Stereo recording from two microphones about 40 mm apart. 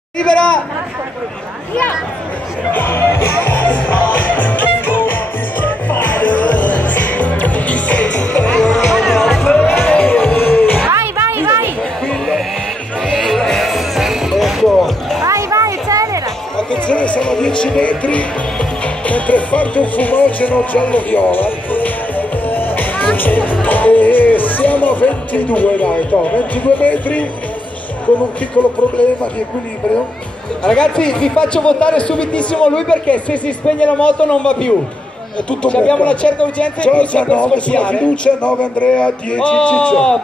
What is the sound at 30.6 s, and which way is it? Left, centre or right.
A man's voice, left.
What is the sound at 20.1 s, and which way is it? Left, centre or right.
Music, left.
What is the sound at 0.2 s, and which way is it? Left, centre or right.
Speech, left.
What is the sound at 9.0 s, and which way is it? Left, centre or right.
Music, centre.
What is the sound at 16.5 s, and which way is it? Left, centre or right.
Chatter, left.